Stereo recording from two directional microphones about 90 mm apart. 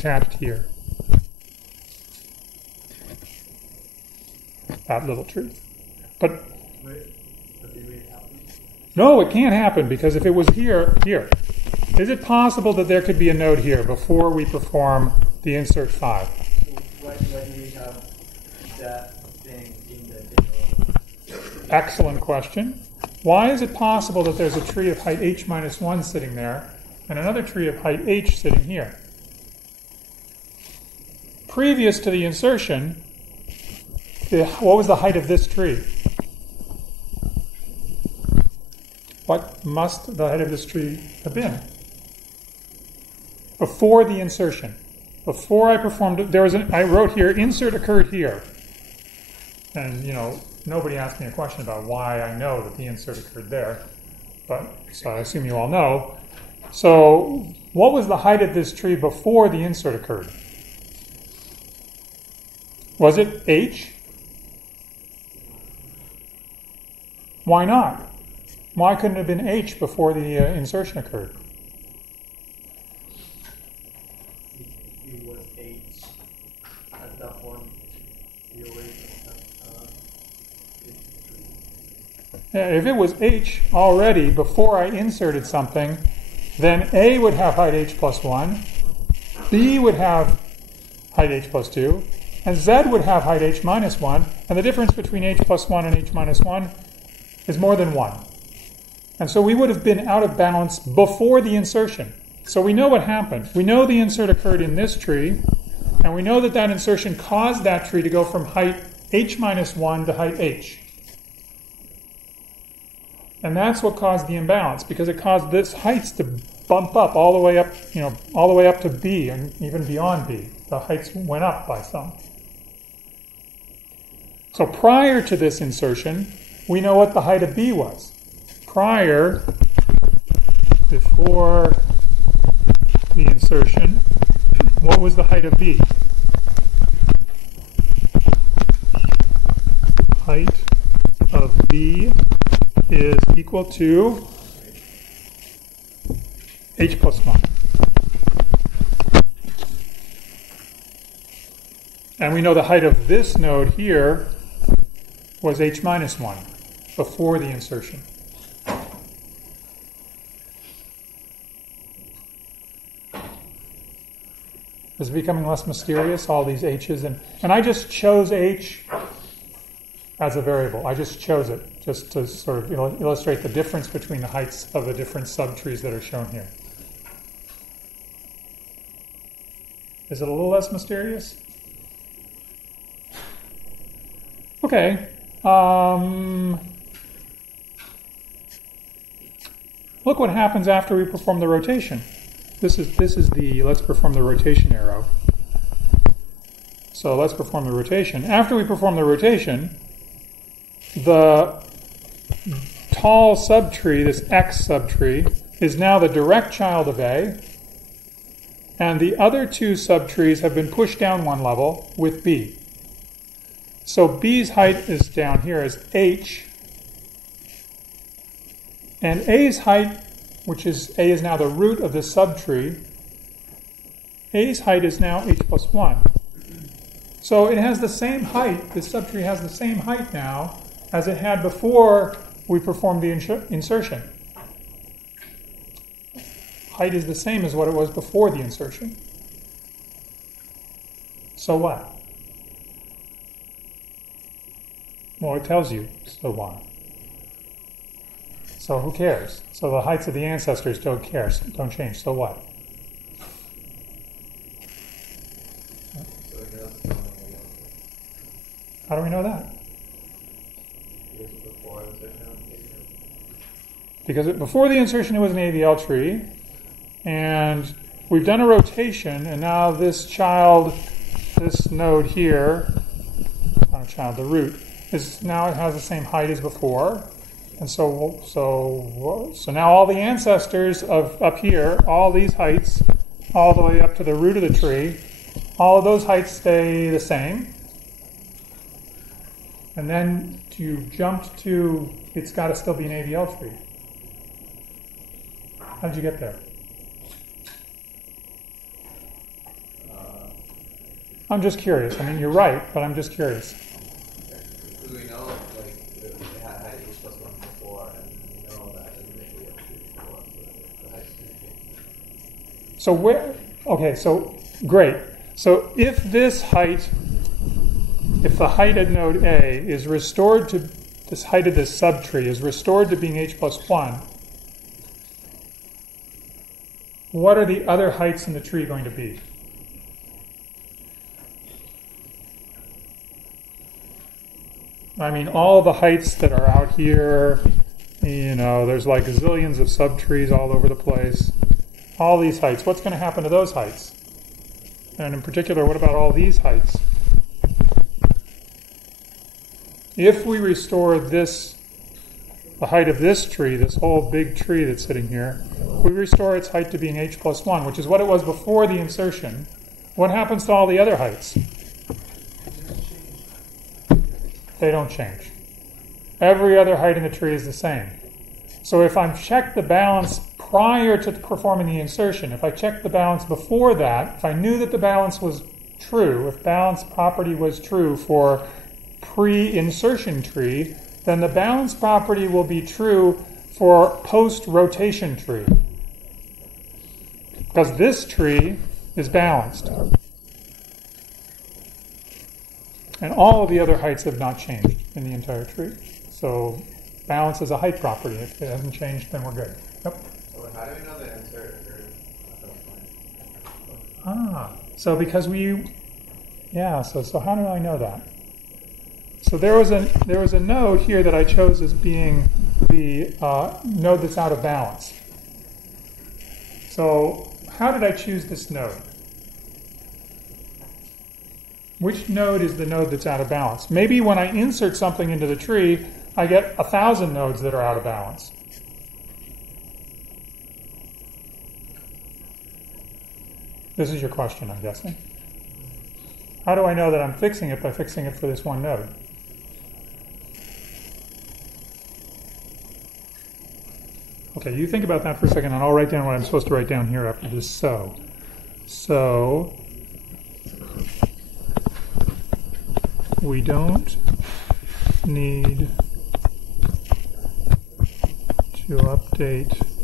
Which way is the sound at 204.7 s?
15° right (ahead or behind).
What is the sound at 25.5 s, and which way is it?
Speech, 25° right (ahead or behind).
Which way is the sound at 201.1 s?
10° right (ahead or behind).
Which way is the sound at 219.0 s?
20° right (ahead or behind).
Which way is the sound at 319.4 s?
20° right (ahead or behind).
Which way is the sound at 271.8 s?
30° right (ahead or behind).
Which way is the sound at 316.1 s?
15° right (ahead or behind).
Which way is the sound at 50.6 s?
15° right (ahead or behind).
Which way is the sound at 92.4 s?
10° right (ahead or behind).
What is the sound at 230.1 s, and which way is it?
Speech, 20° right (ahead or behind).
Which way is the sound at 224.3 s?
5° right (ahead or behind).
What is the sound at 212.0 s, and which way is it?
Speech, 30° right (ahead or behind).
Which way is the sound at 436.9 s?
5° right (ahead or behind).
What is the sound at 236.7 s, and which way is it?
Speech, 5° right (ahead or behind).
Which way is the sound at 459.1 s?
10° right (ahead or behind).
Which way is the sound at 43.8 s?
20° right (ahead or behind).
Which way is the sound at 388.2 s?
20° right (ahead or behind).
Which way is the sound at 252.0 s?
15° right (ahead or behind).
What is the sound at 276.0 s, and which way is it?
Speech, 10° right (ahead or behind).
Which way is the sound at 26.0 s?
Centre (ahead or behind).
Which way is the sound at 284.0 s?
15° right (ahead or behind).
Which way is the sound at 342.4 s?
15° right (ahead or behind).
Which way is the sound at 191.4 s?
20° right (ahead or behind).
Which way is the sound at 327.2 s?
10° right (ahead or behind).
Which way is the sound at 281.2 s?
15° right (ahead or behind).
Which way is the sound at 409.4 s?
15° right (ahead or behind).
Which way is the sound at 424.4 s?
Centre (ahead or behind).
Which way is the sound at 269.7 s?
5° right (ahead or behind).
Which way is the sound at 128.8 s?
15° right (ahead or behind).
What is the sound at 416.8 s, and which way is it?
Speech, 25° right (ahead or behind).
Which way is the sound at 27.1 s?
20° right (ahead or behind).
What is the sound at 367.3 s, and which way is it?
Speech, centre (ahead or behind).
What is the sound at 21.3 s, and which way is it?
Dog, centre (ahead or behind).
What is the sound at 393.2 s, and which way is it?
A man's voice, 25° right (ahead or behind).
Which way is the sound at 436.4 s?
15° right (ahead or behind).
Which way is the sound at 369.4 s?
15° right (ahead or behind).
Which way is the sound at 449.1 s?
20° right (ahead or behind).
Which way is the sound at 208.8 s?
15° right (ahead or behind).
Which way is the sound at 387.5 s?
15° right (ahead or behind).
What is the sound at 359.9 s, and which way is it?
A man's voice, 15° right (ahead or behind).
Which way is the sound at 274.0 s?
20° right (ahead or behind).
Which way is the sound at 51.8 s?
15° right (ahead or behind).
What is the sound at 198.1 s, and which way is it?
Speech, 20° right (ahead or behind).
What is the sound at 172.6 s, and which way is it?
Speech, 15° right (ahead or behind).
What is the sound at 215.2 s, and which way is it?
Speech, 20° right (ahead or behind).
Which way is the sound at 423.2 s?
15° right (ahead or behind).